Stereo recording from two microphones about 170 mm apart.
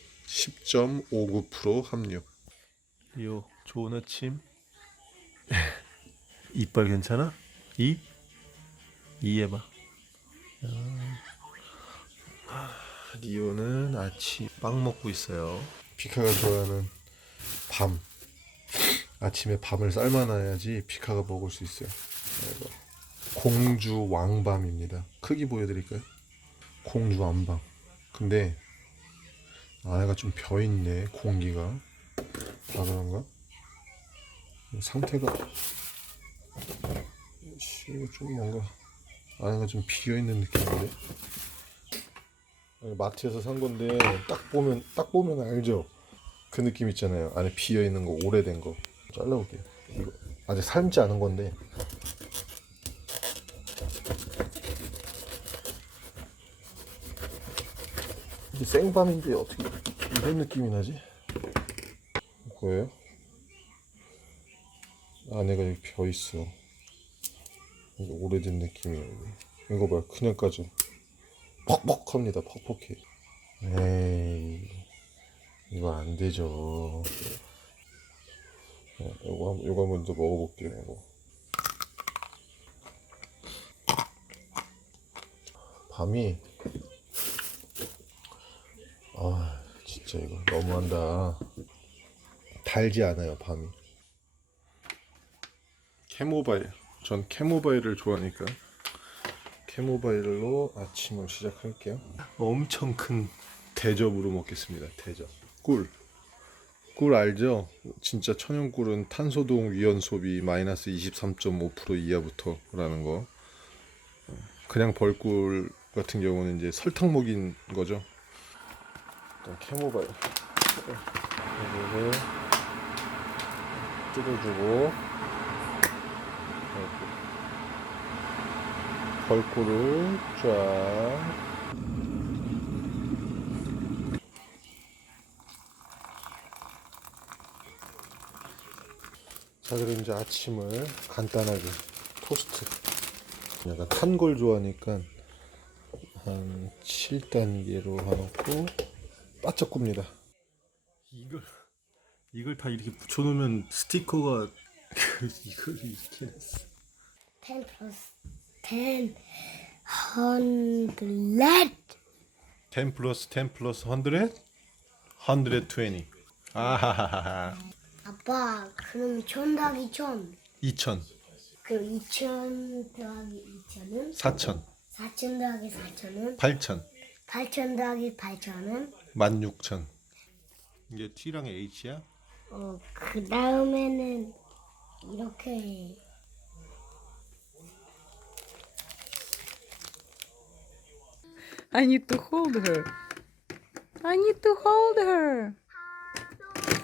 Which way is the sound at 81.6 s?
40° left (ahead or behind).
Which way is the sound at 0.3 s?
Centre (ahead or behind).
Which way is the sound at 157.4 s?
35° right (ahead or behind).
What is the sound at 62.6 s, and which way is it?
Speech, centre (ahead or behind).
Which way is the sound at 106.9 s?
10° right (ahead or behind).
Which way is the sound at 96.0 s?
5° right (ahead or behind).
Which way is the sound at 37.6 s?
15° right (ahead or behind).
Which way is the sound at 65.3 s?
Centre (ahead or behind).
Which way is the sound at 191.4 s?
Centre (ahead or behind).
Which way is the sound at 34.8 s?
15° right (ahead or behind).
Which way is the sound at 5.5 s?
10° right (ahead or behind).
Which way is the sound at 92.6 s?
5° right (ahead or behind).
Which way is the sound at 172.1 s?
30° right (ahead or behind).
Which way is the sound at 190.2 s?
35° right (ahead or behind).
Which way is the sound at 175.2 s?
20° right (ahead or behind).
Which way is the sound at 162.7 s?
Centre (ahead or behind).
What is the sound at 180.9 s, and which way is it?
Speech, centre (ahead or behind).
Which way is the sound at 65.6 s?
Centre (ahead or behind).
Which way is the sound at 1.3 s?
Centre (ahead or behind).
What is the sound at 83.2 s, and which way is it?
Chewing, 35° left (ahead or behind).